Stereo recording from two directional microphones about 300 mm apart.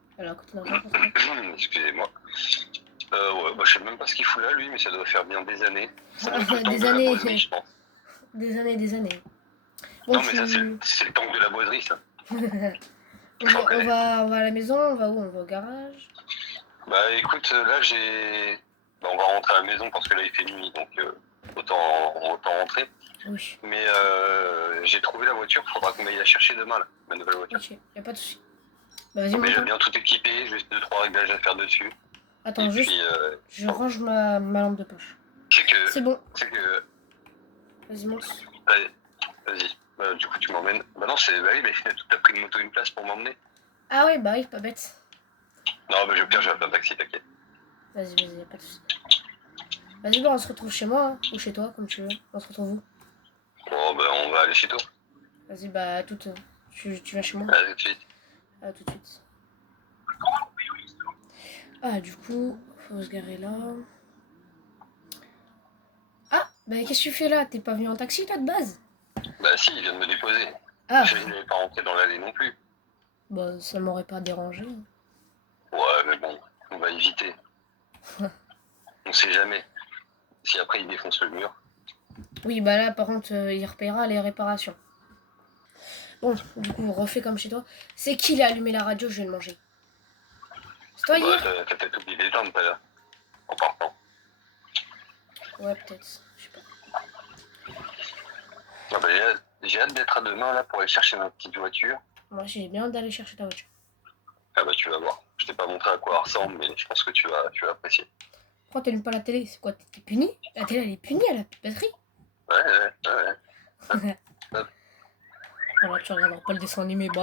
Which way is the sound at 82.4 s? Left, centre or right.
Left.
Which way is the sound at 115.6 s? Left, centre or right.
Centre.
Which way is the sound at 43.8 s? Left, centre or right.
Left.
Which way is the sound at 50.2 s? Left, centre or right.
Left.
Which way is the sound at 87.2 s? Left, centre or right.
Left.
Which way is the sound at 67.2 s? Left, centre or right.
Left.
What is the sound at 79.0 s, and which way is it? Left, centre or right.
Speech, centre.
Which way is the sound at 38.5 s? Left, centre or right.
Centre.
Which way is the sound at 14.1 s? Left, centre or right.
Left.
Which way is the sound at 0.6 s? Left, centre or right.
Centre.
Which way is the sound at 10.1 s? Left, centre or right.
Centre.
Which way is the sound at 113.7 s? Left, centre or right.
Left.